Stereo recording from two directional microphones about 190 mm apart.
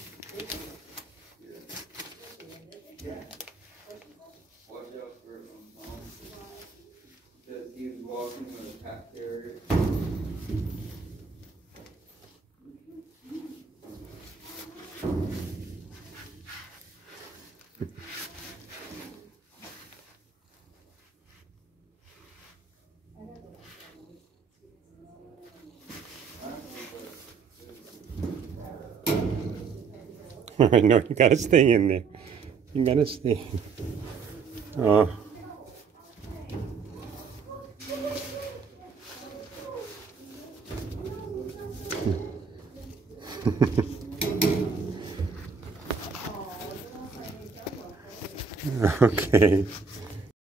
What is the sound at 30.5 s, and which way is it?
Speech, 40° right (ahead or behind).